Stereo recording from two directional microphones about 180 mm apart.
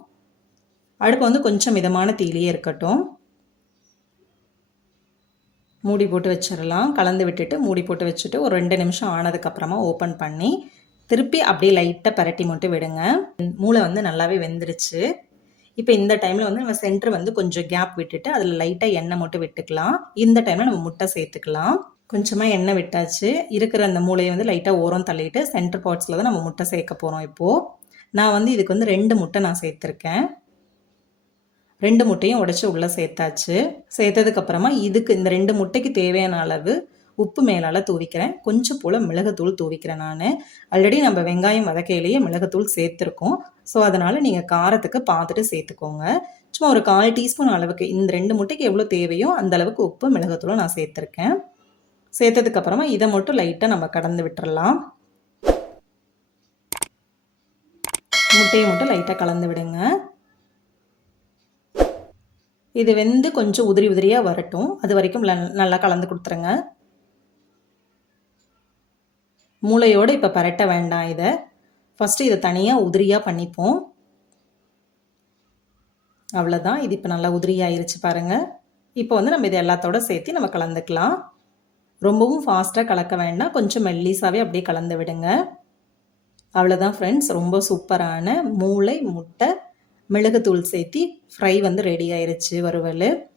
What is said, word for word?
அடுப்பு வந்து கொஞ்சம் மிதமான தீயிலேயே இருக்கட்டும். மூடி போட்டு வச்சிடலாம். கலந்து விட்டுட்டு மூடி போட்டு வச்சுட்டு ஒரு ரெண்டு நிமிஷம் ஆனதுக்கப்புறமா ஓப்பன் பண்ணி திருப்பி அப்படியே லைட்டாக பரட்டி மட்டும் விடுங்க. மூளை வந்து நல்லாவே வெந்துருச்சு. இப்போ இந்த டைமில் வந்து நம்ம சென்டர் வந்து கொஞ்சம் கேப் விட்டுட்டு அதில் லைட்டாக எண்ணெய் மட்டும் விட்டுக்கலாம். இந்த டைமில் நம்ம முட்டை சேர்த்துக்கலாம். கொஞ்சமாக எண்ணெய் விட்டாச்சு. இருக்கிற அந்த மூளையை வந்து லைட்டாக ஓரம் தள்ளிட்டு சென்டர் பார்ட்ஸில் தான் நம்ம முட்டை சேர்க்க போகிறோம். இப்போது நான் வந்து இதுக்கு வந்து ரெண்டு முட்டை நான் சேர்த்துருக்கேன். ரெண்டு முட்டையும் உடைச்சி உள்ளே சேர்த்தாச்சு. சேர்த்ததுக்கப்புறமா இதுக்கு இந்த ரெண்டு முட்டைக்கு தேவையான அளவு உப்பு மேலால் தூவிக்கிறேன். கொஞ்சம் போல் மிளகுத்தூள் தூவிக்கிறேன். நான் ஆல்ரெடி நம்ம வெங்காயம் வதக்கையிலேயே மிளகுத்தூள் சேர்த்துருக்கோம். ஸோ அதனால் நீங்கள் காரத்துக்கு பார்த்துட்டு சேர்த்துக்கோங்க. சும்மா ஒரு கால் டீஸ்பூன் அளவுக்கு இந்த ரெண்டு முட்டைக்கு எவ்வளோ தேவையோ அந்த அளவுக்கு உப்பு மிளகுத்தூளும் நான் சேர்த்துருக்கேன். சேர்த்ததுக்கப்புறமா இதை மட்டும் லைட்டாக நம்ம கடந்து விட்டுறலாம். முட்டையை மட்டும் லைட்டாக கலந்து விடுங்க. இது வெந்து கொஞ்சம் உதிரி உதிரியாக வரட்டும். அது வரைக்கும் நல்லா கலந்து கொடுத்துருங்க. மூளையோடு இப்போ பரட்ட வேண்டாம். இதை ஃபஸ்ட்டு இதை தனியாக உதிரியாக பண்ணிப்போம். அவ்வளோதான். இது இப்போ நல்லா உதிரியாயிருச்சு பாருங்கள். இப்போ வந்து நம்ம இதை எல்லாத்தோட சேர்த்து நம்ம கலந்துக்கலாம். ரொம்பவும் ஃபாஸ்ட்டாக கலக்க வேண்டாம். கொஞ்சம் மெல்லிசாவே அப்படியே கலந்து விடுங்க. அவ்வளோதான் ஃப்ரெண்ட்ஸ். ரொம்ப சூப்பரான மூளை முட்டை மிளகுத்தூள் சேர்த்தி ஃப்ரை வந்து ரெடி ஆயிருச்சு வறுவல்.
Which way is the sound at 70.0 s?
30° left (ahead or behind).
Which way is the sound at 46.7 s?
35° left (ahead or behind).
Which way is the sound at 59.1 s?
35° left (ahead or behind).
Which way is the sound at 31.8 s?
30° left (ahead or behind).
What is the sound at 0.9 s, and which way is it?
Speech, 35° left (ahead or behind).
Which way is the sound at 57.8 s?
Centre (ahead or behind).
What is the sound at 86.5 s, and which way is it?
Speech, 30° left (ahead or behind).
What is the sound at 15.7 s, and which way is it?
Speech, 40° left (ahead or behind).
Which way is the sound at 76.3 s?
35° left (ahead or behind).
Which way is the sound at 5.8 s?
30° left (ahead or behind).